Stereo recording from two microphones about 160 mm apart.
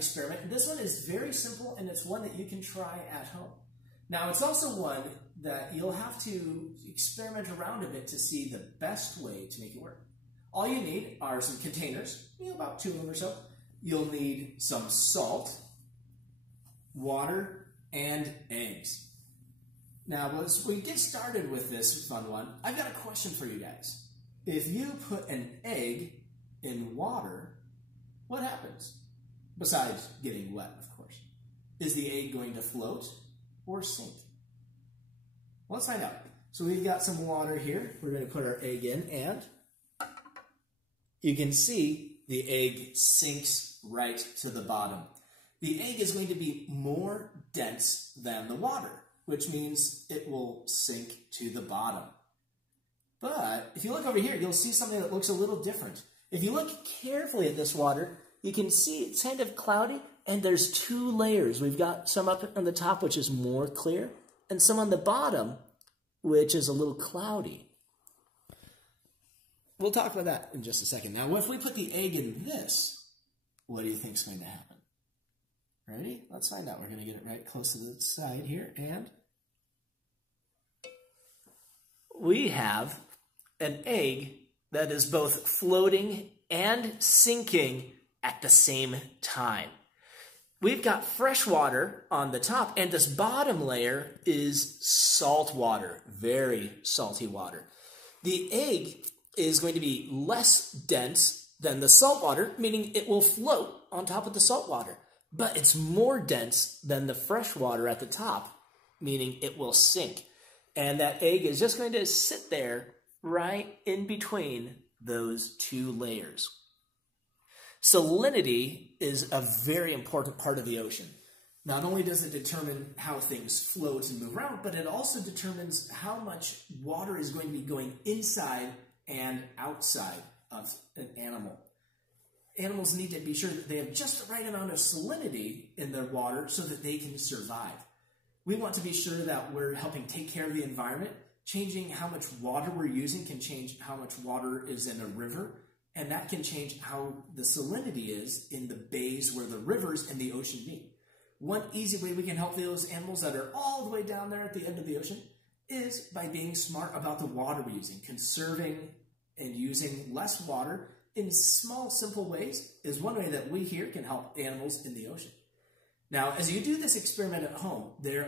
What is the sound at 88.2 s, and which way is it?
Speech, centre (ahead or behind).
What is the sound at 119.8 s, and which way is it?
A man's voice, 20° right (ahead or behind).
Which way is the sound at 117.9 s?
10° left (ahead or behind).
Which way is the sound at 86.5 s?
10° left (ahead or behind).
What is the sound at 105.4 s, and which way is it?
A man's voice, 15° right (ahead or behind).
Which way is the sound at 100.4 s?
15° right (ahead or behind).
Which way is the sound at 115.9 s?
5° left (ahead or behind).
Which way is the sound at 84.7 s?
5° left (ahead or behind).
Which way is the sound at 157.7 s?
15° right (ahead or behind).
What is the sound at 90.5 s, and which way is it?
Speech, centre (ahead or behind).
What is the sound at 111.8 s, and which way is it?
A man's voice, 5° left (ahead or behind).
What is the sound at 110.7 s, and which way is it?
Speech, 20° right (ahead or behind).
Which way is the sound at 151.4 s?
15° right (ahead or behind).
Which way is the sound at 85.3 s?
15° right (ahead or behind).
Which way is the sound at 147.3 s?
15° right (ahead or behind).